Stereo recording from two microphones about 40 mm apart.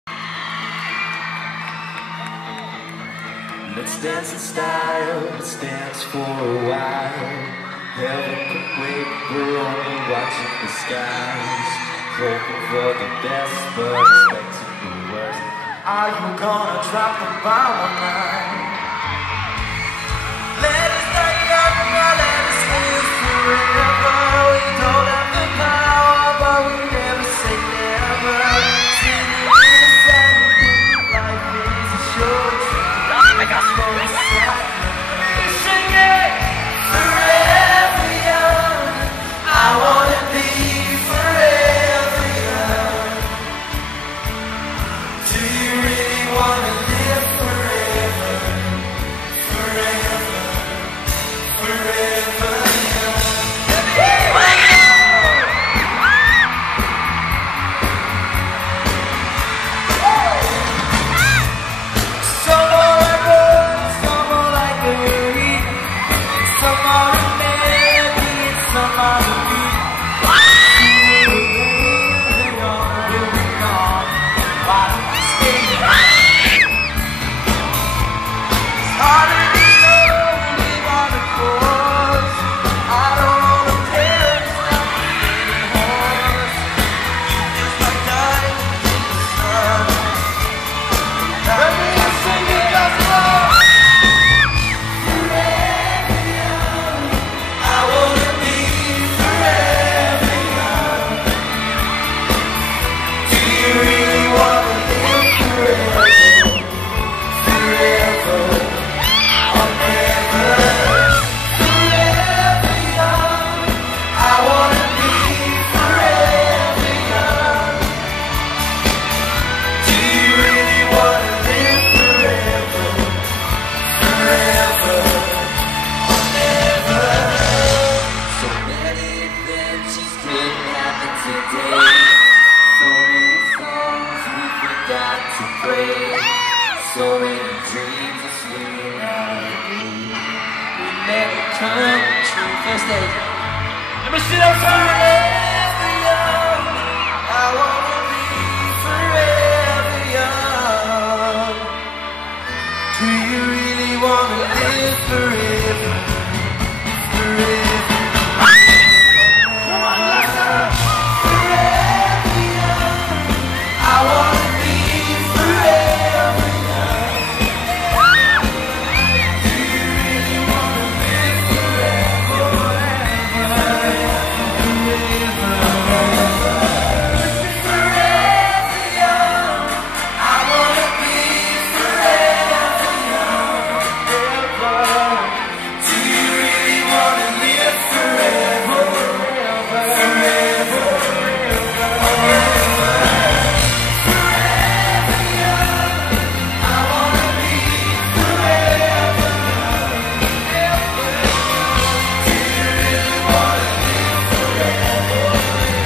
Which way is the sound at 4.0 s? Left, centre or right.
Centre.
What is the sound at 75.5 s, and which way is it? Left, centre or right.
Music, centre.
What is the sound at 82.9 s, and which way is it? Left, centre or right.
Music, centre.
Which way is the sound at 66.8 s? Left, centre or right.
Left.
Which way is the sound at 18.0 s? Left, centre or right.
Centre.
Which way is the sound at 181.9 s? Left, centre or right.
Left.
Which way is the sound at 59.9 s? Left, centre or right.
Centre.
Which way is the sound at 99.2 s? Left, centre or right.
Centre.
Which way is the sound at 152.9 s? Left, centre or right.
Left.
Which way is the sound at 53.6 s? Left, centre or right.
Left.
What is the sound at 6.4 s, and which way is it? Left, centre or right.
Speech, centre.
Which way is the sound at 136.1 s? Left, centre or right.
Left.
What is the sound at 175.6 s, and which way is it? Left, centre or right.
Music, left.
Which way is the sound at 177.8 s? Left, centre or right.
Left.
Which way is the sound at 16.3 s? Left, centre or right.
Left.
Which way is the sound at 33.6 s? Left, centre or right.
Left.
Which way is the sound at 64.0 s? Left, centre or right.
Left.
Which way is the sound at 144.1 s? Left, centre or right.
Left.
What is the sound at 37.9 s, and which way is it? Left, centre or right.
Music, left.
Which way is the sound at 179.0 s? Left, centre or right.
Left.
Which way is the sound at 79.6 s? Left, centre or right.
Left.